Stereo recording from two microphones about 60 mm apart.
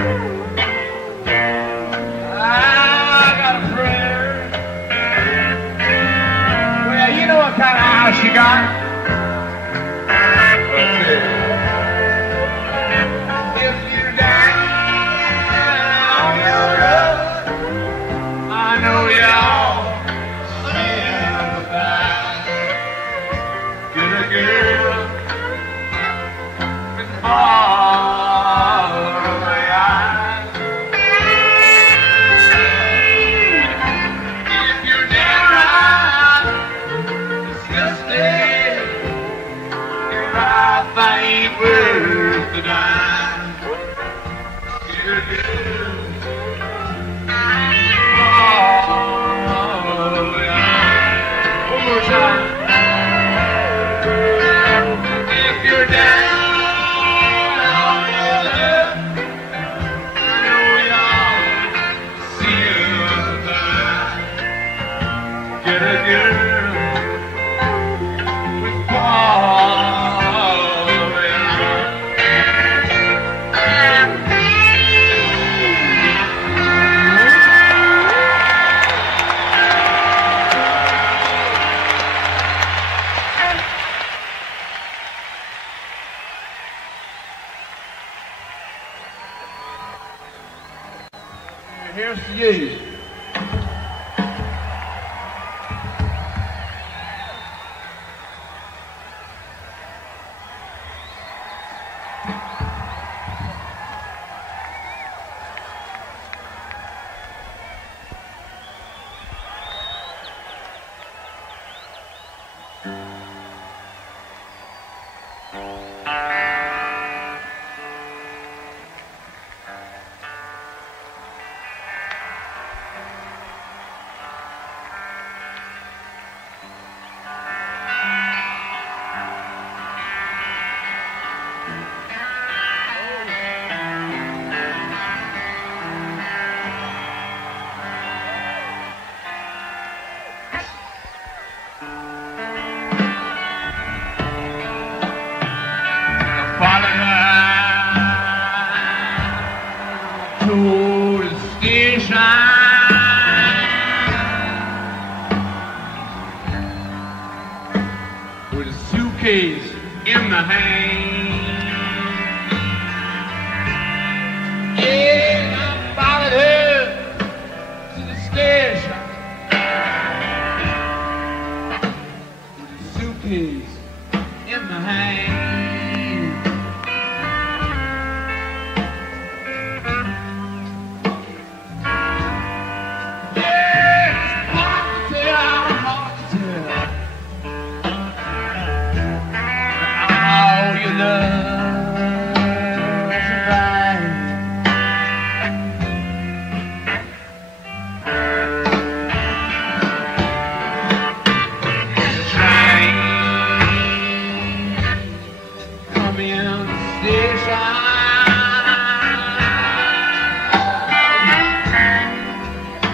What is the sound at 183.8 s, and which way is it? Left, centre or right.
Music, centre.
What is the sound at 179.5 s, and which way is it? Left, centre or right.
Music, centre.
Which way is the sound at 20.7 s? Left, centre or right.
Centre.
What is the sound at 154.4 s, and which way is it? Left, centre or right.
Music, left.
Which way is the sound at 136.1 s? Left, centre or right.
Centre.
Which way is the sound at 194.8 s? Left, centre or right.
Centre.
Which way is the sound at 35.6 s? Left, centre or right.
Left.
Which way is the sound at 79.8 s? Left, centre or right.
Left.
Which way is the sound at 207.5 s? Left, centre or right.
Left.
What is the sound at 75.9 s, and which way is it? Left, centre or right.
Music, centre.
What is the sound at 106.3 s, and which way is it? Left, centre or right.
Run, left.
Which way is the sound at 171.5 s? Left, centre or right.
Centre.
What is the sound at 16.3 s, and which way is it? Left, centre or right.
Music, left.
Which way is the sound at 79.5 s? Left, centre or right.
Left.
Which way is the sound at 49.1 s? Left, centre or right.
Left.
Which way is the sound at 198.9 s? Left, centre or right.
Centre.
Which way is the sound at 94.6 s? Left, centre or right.
Left.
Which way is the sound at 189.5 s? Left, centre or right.
Left.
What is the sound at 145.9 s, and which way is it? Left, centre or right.
Music, centre.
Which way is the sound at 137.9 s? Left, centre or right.
Left.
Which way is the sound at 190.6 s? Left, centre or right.
Centre.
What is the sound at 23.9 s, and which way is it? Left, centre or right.
Music, left.